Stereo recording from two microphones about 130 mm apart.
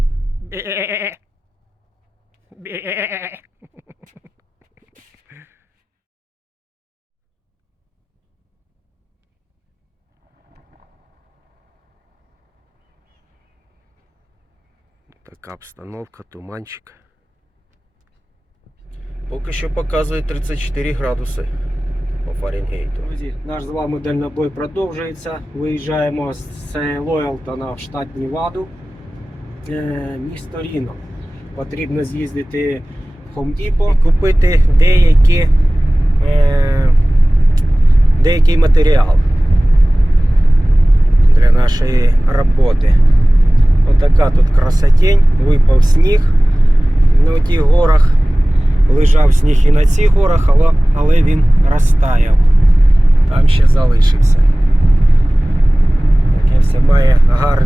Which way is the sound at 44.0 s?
35° right (ahead or behind).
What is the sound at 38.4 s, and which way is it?
Speech, 30° right (ahead or behind).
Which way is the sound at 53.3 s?
45° right (ahead or behind).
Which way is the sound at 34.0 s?
20° right (ahead or behind).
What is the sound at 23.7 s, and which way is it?
Speech, 15° left (ahead or behind).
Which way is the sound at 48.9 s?
70° right (ahead or behind).